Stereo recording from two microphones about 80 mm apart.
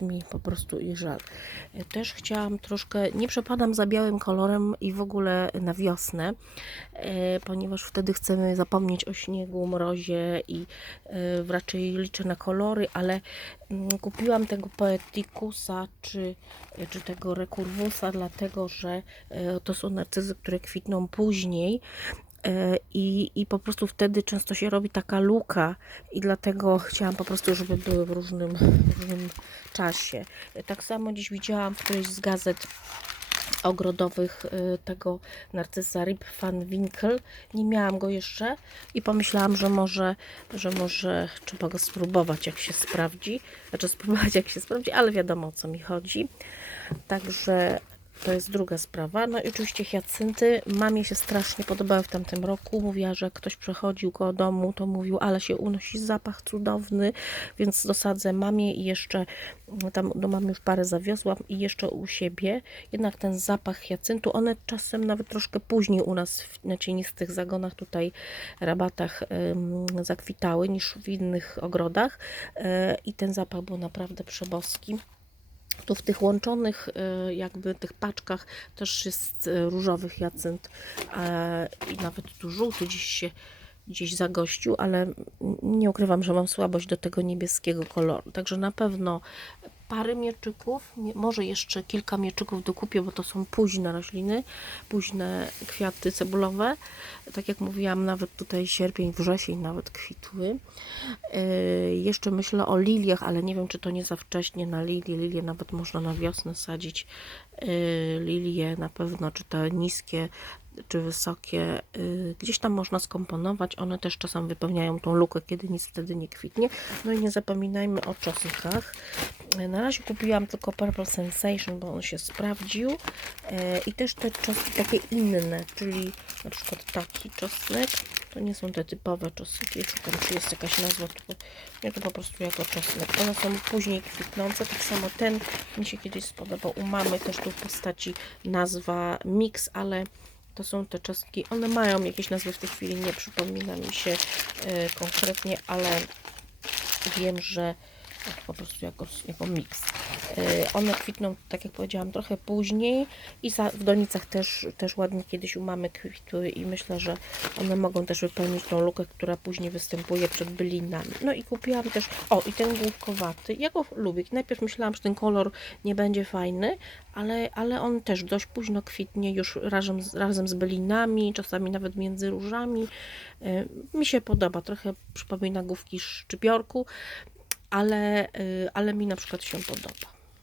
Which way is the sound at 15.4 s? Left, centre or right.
Centre.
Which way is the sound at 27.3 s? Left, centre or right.
Right.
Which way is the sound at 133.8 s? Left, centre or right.
Right.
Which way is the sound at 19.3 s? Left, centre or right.
Centre.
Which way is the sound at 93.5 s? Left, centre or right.
Right.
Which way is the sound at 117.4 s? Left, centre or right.
Right.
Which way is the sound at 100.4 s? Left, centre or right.
Right.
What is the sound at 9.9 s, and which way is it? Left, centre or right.
Speech, centre.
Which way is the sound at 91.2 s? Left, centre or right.
Centre.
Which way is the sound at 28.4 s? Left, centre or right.
Right.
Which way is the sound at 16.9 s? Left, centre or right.
Centre.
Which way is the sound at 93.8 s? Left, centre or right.
Right.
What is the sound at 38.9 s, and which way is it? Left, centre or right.
Speech, right.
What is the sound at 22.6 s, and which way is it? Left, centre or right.
Speech, right.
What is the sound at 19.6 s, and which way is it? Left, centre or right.
Speech, right.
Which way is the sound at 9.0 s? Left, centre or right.
Left.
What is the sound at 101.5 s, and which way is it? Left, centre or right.
Speech, right.